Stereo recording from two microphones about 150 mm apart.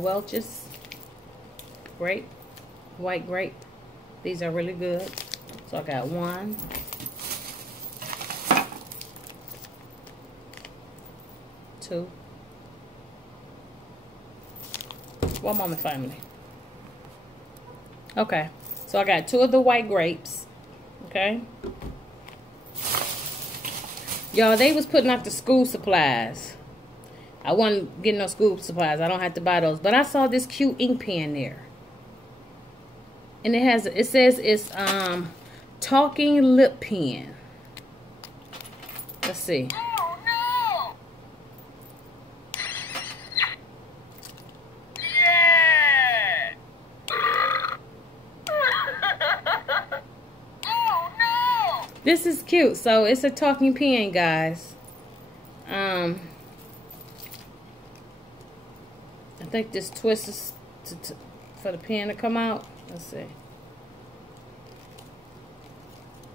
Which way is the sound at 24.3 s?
5° left (ahead or behind).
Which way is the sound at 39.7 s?
15° left (ahead or behind).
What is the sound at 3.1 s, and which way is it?
Speech, centre (ahead or behind).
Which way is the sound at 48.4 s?
15° left (ahead or behind).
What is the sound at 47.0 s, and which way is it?
Burping, 15° left (ahead or behind).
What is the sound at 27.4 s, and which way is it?
Speech, centre (ahead or behind).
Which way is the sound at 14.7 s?
15° left (ahead or behind).